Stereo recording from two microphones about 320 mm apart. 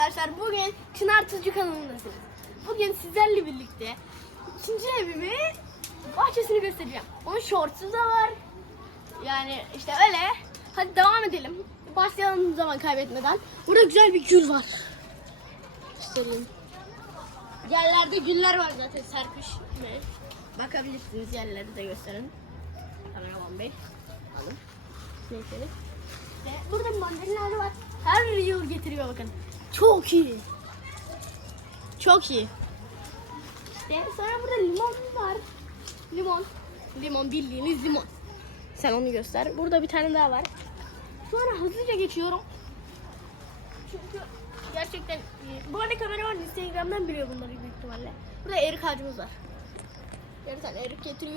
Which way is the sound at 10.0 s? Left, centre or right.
Centre.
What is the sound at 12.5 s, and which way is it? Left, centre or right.
A woman's voice, centre.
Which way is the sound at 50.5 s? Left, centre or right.
Centre.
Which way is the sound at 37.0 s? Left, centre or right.
Left.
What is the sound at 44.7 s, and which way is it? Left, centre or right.
A woman's voice, centre.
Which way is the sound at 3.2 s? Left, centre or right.
Centre.